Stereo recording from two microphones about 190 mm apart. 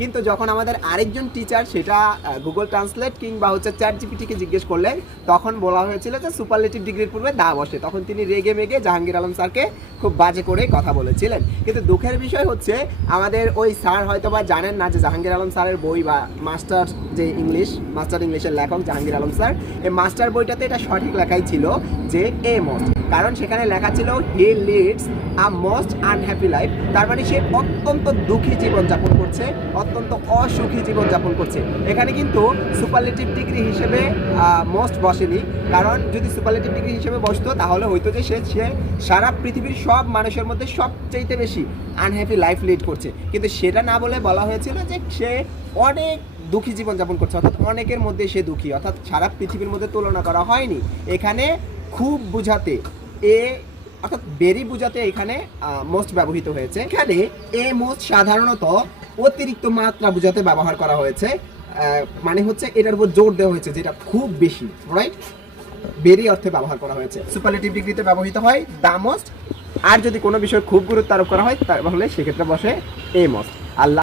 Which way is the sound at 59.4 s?
60° right (ahead or behind).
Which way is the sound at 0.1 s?
25° right (ahead or behind).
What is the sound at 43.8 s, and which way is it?
Speech, 30° right (ahead or behind).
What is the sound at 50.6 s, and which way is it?
Speech, 65° right (ahead or behind).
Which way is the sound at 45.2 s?
65° right (ahead or behind).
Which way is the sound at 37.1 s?
25° right (ahead or behind).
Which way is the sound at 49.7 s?
30° right (ahead or behind).